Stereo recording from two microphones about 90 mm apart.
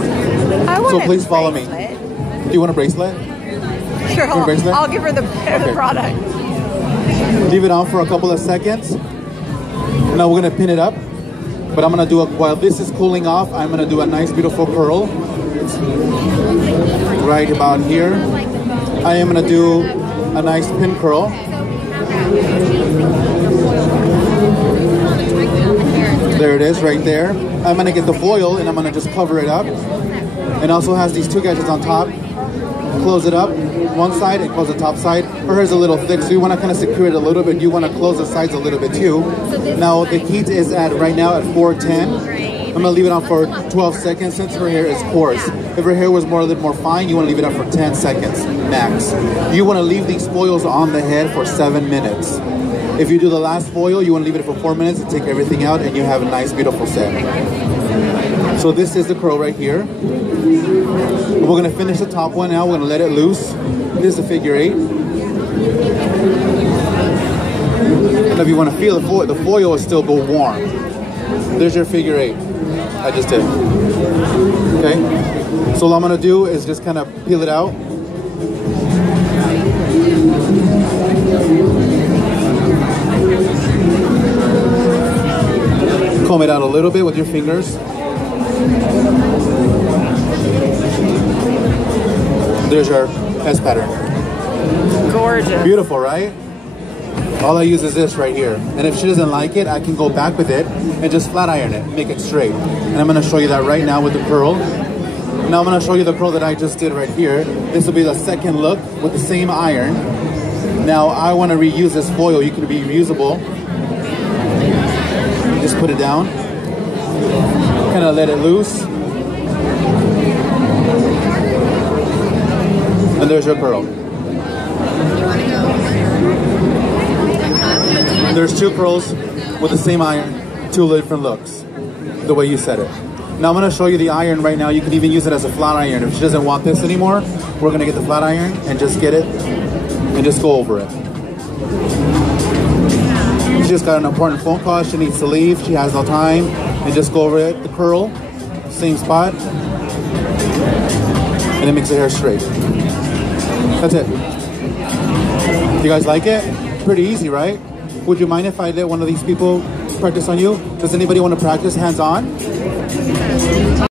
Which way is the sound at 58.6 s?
Centre (ahead or behind).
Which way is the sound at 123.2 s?
5° right (ahead or behind).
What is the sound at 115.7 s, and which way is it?
Speech, 5° right (ahead or behind).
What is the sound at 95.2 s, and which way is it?
Speech, 15° left (ahead or behind).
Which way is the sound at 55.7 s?
Centre (ahead or behind).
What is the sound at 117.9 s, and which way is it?
Speech, 5° right (ahead or behind).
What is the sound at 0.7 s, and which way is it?
A man's voice, 5° right (ahead or behind).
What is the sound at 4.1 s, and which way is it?
A man's voice, centre (ahead or behind).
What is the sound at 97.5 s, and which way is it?
Speech, centre (ahead or behind).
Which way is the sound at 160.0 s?
15° right (ahead or behind).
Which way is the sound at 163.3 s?
15° left (ahead or behind).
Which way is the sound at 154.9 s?
15° left (ahead or behind).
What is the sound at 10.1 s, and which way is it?
A man's voice, 5° right (ahead or behind).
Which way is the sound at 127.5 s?
5° right (ahead or behind).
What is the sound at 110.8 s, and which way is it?
Speech, 5° right (ahead or behind).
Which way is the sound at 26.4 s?
Centre (ahead or behind).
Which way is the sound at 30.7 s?
Centre (ahead or behind).